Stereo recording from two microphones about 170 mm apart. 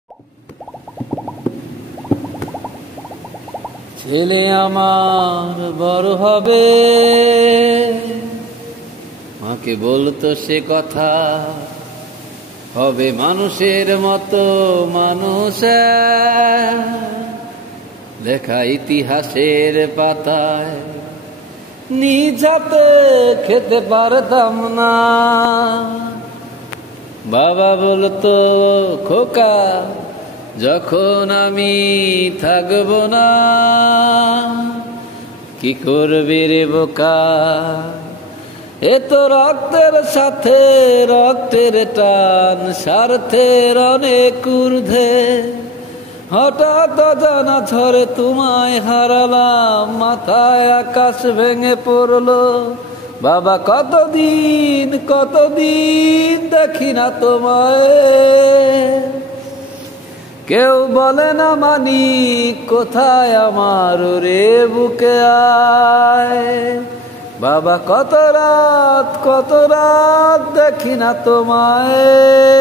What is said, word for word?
ছেলে আমার বড় হবে, মাকে বলতো সে কথা, হবে মানুষের মতো মানুষ, লেখা ইতিহাসের পাতায় নিজ হাতে খেতে পারতাম না। বাবা বলতো খোকা যখন আমি থাকবো না, কি করবি রে বোকা, এ তো রক্তের সাথে রক্তের টান, স্বার্থের অনেক ঊর্ধ্বে, হঠাৎ অজানা ঝড়ে তোমায় হারালাম, মাথায় আকাশ ভেঙে পড়লো। বাবা কতদিন কতদিন দেখি না তোমায়, কেউ বলে না মানি কোথায় আমার রে বুকে আয়। বাবা কত রাত কত রাত দেখি না তোমায়।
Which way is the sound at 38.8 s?
35° left (ahead or behind).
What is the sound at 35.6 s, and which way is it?
Mantra, 40° left (ahead or behind).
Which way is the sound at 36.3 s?
40° left (ahead or behind).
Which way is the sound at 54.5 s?
35° left (ahead or behind).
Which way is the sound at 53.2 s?
20° left (ahead or behind).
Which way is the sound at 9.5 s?
45° right (ahead or behind).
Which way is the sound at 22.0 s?
45° right (ahead or behind).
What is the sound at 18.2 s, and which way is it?
Speech, 60° right (ahead or behind).